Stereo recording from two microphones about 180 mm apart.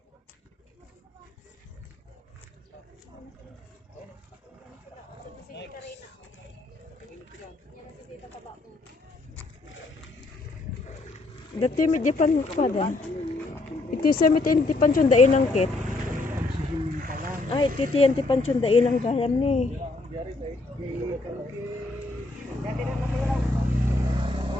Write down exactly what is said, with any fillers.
Dati may Japan pa da. Ito sa may tinti pansyon dain ang kit. Ay, ito tinti pansyon dain ang gayam ni.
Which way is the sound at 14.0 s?
55° left (ahead or behind).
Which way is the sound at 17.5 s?
25° left (ahead or behind).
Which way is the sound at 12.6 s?
40° left (ahead or behind).